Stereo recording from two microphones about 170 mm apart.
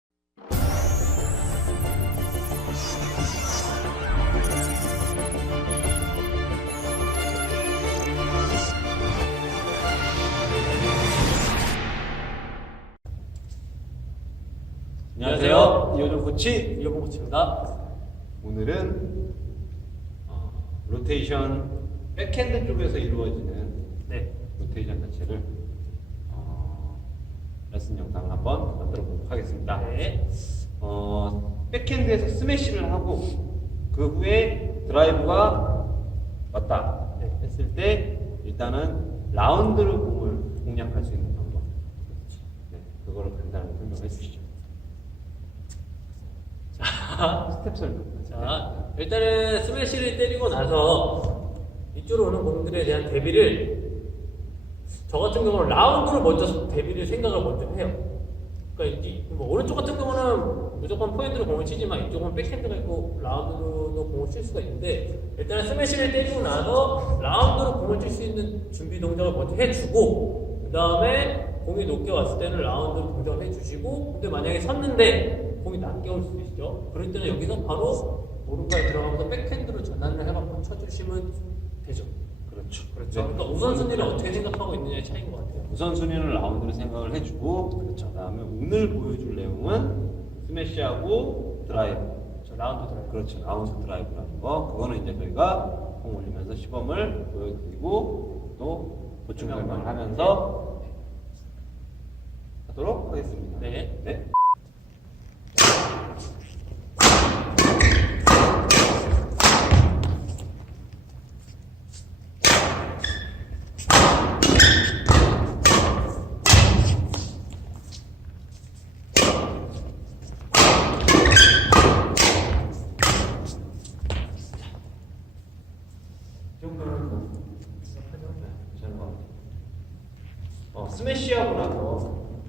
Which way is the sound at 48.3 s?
5° left (ahead or behind).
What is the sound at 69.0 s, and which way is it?
A man's voice, 10° left (ahead or behind).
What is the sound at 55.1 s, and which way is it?
A man's voice, 10° left (ahead or behind).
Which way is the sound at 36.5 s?
Centre (ahead or behind).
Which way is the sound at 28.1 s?
Centre (ahead or behind).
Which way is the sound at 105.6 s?
70° left (ahead or behind).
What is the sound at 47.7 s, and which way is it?
A man's voice, 5° right (ahead or behind).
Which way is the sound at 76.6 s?
10° left (ahead or behind).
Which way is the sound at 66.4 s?
10° left (ahead or behind).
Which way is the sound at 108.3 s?
15° left (ahead or behind).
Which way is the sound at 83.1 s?
10° left (ahead or behind).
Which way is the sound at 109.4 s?
10° right (ahead or behind).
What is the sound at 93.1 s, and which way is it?
A man's voice, 5° right (ahead or behind).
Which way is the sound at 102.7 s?
5° right (ahead or behind).